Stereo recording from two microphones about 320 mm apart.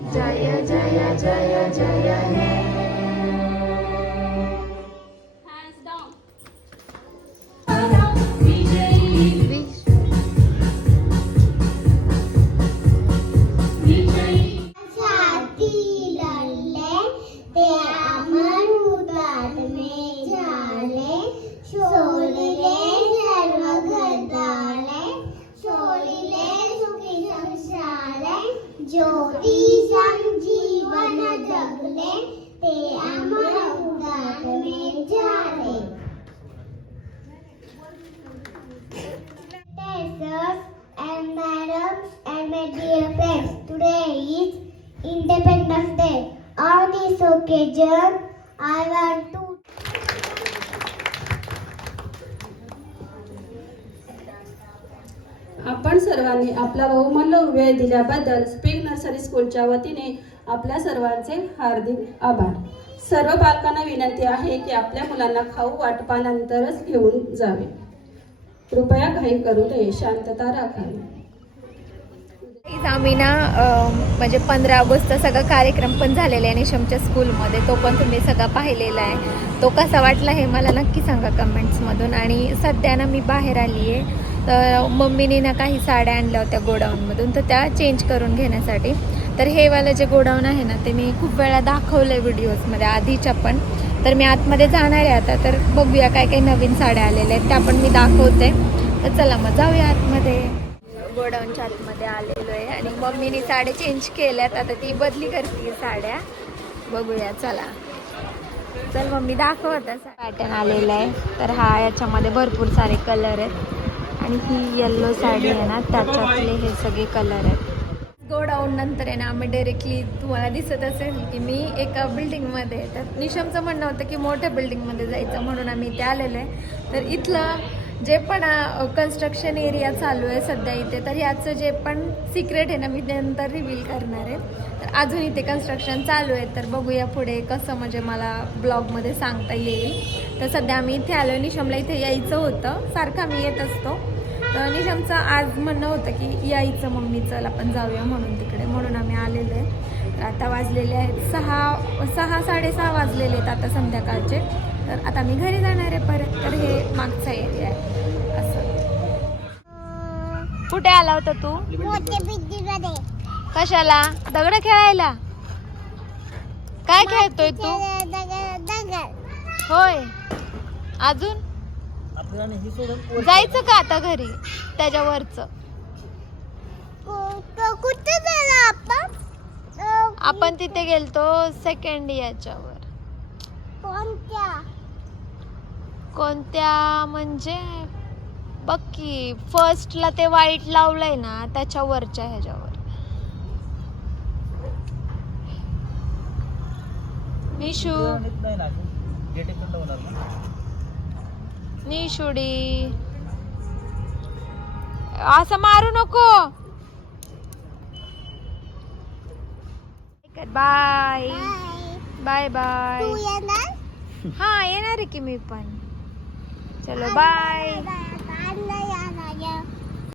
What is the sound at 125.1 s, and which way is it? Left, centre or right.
Speech, centre.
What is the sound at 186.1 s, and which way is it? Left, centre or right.
Speech, centre.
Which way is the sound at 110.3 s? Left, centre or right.
Centre.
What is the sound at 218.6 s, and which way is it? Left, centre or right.
Child singing, centre.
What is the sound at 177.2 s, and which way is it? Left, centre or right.
Child singing, centre.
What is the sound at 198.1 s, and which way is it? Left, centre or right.
Vehicle, right.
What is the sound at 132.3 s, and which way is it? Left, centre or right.
A woman's voice, centre.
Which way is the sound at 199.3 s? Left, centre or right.
Right.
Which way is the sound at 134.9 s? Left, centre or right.
Centre.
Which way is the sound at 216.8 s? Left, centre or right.
Centre.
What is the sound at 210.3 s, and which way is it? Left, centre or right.
A woman's voice, centre.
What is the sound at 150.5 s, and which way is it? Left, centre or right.
A woman's voice, centre.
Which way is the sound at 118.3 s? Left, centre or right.
Centre.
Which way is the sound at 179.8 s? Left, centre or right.
Centre.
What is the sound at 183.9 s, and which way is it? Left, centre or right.
Speech, centre.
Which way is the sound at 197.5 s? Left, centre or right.
Centre.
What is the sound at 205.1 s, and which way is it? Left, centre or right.
Speech, centre.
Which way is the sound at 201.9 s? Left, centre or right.
Centre.